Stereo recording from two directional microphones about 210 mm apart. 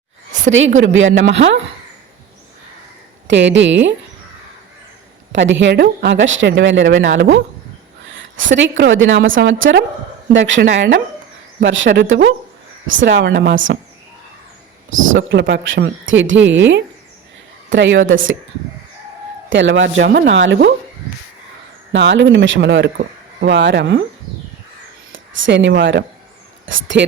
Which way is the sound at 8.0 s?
65° right (ahead or behind).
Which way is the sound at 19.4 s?
60° right (ahead or behind).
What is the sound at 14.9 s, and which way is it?
Speech, 70° right (ahead or behind).